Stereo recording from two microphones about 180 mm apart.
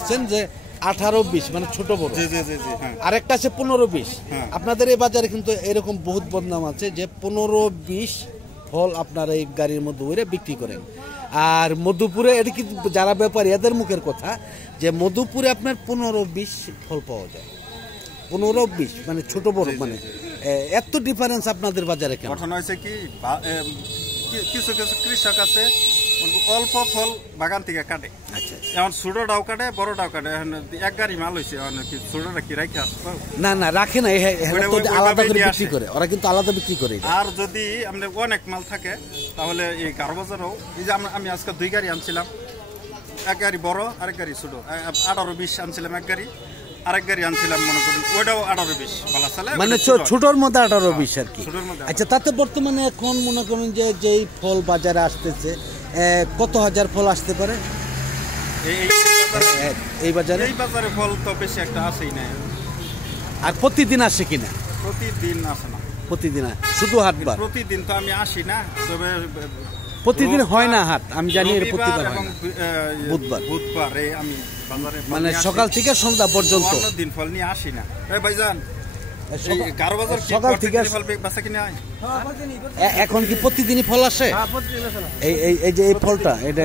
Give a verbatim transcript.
যে আঠারো বিশ মানে ছোট বড়, আরেকটা আছে পনেরো বিশ। আপনাদের এই বাজারে কিন্তু এরকম বহুত বদনাম আছে যে পনেরো বিশ ফল আপনারা এই গাড়ির মধ্যে ওইরা বিক্রি করেন। আর মধুপুরে এটা কিন্তু যারা ব্যাপারী এদের মুখের কথা যে মধুপুরে আপনার পনেরো বিশ ফল পাওয়া যায়, পনেরো বিশ মানে ছোট বড়, মানে এত ডিফারেন্স আপনাদের বাজারে কেন? ঘটনা হয়েছে কি, কিছু কিছু কৃষক আছে অল্প ফল বাগান থেকে কাটে, এখন ছোটটাও কাটে বড়টাও কাটে, এক গাড়ি মাল হয়েছে, ছোটটা কি রাখে আসতো না না রাখে না, আলাদা করে বিক্রি করে, ওরা কিন্তু আলাদা বিক্রি করে। আর যদি আমাদের অনেক মাল থাকে তাহলে এই কারবাজারও, এই যে আমি আজকে দুই গাড়ি আনছিলাম, এক গাড়ি বড় আরেক গাড়ি ছোট, আঠারো বিশ আনছিলাম এক গাড়ি, আরেক গাড়ি আনছিলাম মনে করি ওইটাও আঠারো বিশ বলা চলে, মানে ছোটর মধ্যে আঠারো বিশ আর কি। আচ্ছা, তাতে বর্তমানে এখন মনে করুন যে যেই ফল বাজারে আসতেছে কত হাজার ফল আসতে পারে এই বাজারে? এই বাজারে ফল তো বেশি একটা আসেই না। আর প্রতিদিন আসে কিনা? প্রতিদিন আসে না, প্রতিদিন শুধু হাটবার। প্রতিদিন তো আমি আসি না, তবে প্রতিদিন হয় না হাট, আমি জানি এর প্রতিবার হয় না, বুধবার বুধবারে আমি বাজারে মানে সকাল থেকে সন্ধ্যা পর্যন্ত দিন ফল নিয়ে আসি না। এই ভাইজান সকাল থেকে এখন কি প্রতিদিনই ফল আসে? এই এই যে এই ফলটা এটা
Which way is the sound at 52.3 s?
35° right (ahead or behind).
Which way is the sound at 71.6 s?
5° left (ahead or behind).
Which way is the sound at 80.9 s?
10° left (ahead or behind).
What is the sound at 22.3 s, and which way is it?
Speech, 25° left (ahead or behind).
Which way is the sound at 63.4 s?
5° right (ahead or behind).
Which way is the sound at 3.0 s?
Centre (ahead or behind).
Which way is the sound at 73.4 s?
15° left (ahead or behind).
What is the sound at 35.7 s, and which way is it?
Speech, 25° left (ahead or behind).